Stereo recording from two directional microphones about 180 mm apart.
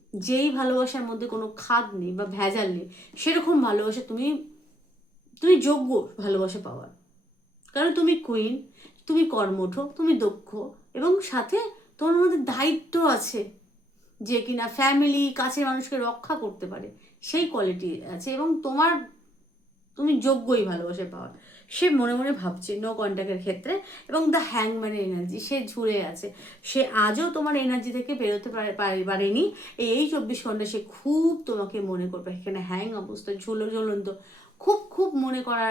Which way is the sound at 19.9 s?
15° left (ahead or behind).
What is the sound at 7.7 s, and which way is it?
Speech, 15° left (ahead or behind).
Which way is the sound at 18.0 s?
15° left (ahead or behind).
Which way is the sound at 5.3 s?
15° left (ahead or behind).